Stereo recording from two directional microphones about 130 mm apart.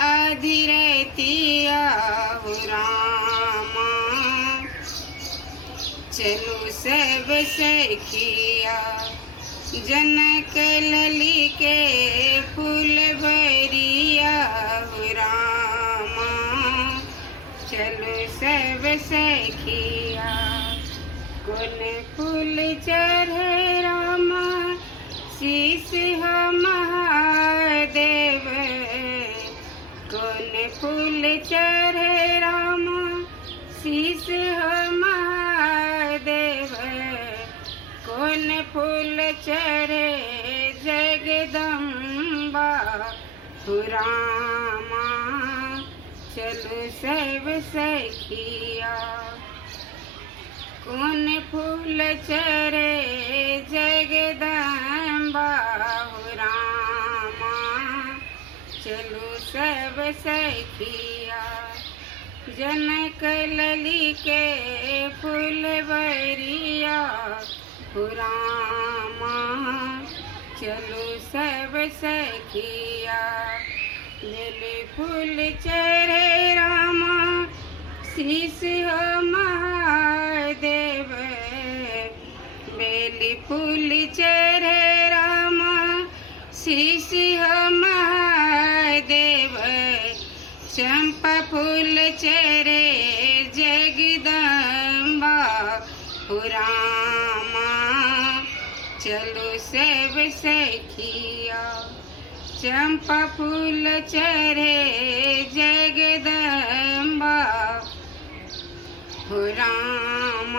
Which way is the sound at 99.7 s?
30° left (ahead or behind).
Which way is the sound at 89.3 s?
30° left (ahead or behind).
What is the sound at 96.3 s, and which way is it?
Male singing, 30° left (ahead or behind).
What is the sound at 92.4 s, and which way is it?
Music, 25° left (ahead or behind).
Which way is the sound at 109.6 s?
25° left (ahead or behind).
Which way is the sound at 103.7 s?
30° left (ahead or behind).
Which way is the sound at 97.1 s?
25° left (ahead or behind).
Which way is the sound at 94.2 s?
30° left (ahead or behind).